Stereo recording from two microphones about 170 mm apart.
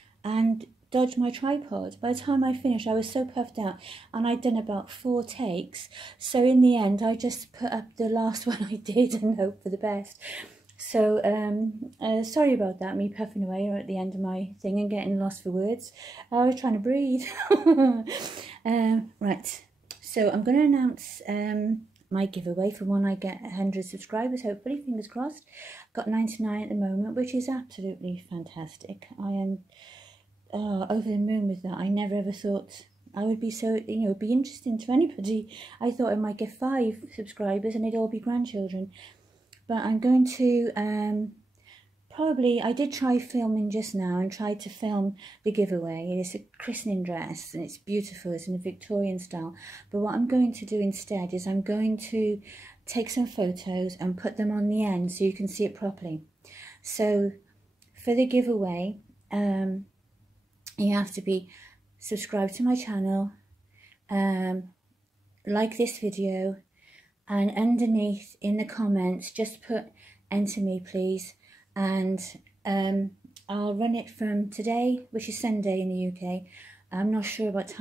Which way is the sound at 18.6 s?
45° right (ahead or behind).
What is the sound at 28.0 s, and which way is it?
Speech, 30° right (ahead or behind).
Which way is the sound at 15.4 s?
20° right (ahead or behind).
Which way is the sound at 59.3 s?
5° right (ahead or behind).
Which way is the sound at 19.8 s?
60° right (ahead or behind).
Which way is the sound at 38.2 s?
25° right (ahead or behind).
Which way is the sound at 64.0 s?
15° right (ahead or behind).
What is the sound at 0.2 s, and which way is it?
A woman's voice, 35° right (ahead or behind).